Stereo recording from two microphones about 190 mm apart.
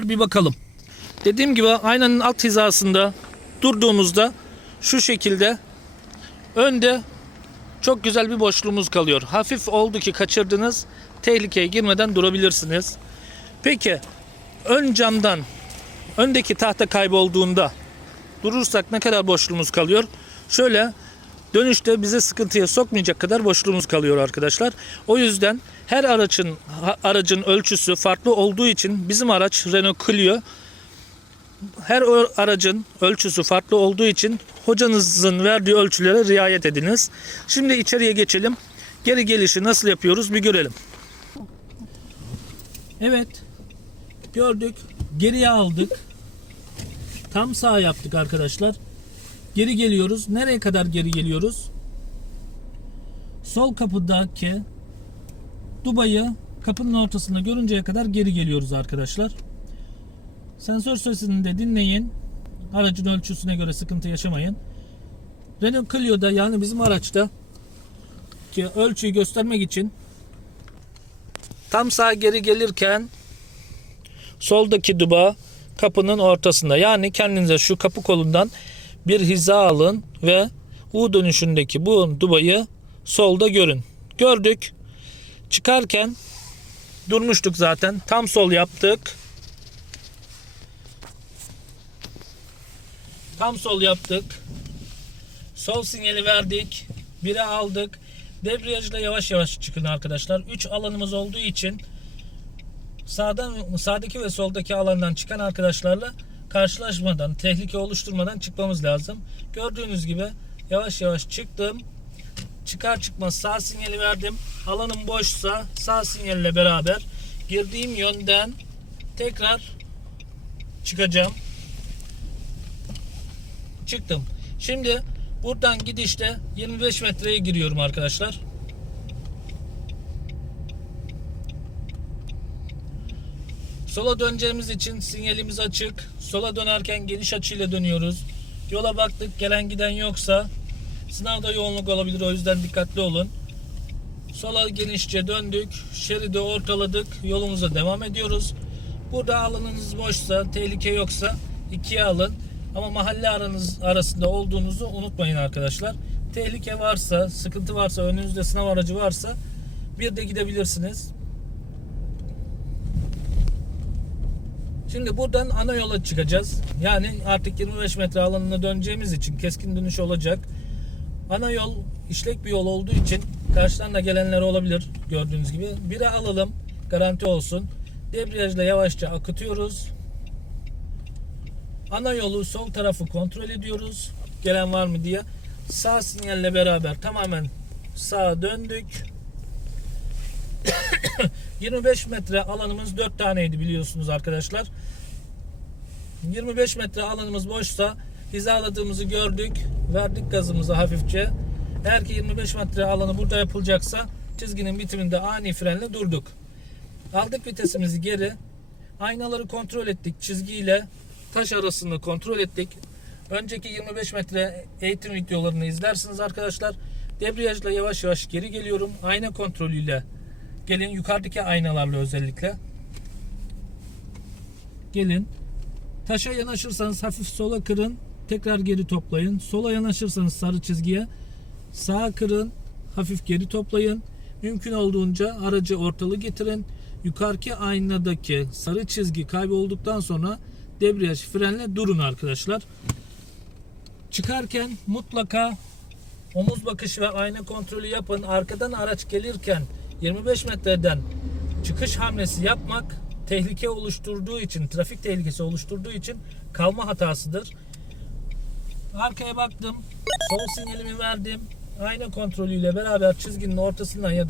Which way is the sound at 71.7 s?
15° right (ahead or behind).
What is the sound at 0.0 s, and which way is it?
Speech, centre (ahead or behind).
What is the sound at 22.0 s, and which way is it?
Speech, 15° right (ahead or behind).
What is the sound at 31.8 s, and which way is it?
Speech, 15° right (ahead or behind).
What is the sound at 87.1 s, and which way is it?
Speech, 20° right (ahead or behind).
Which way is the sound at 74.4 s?
40° right (ahead or behind).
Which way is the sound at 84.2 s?
40° right (ahead or behind).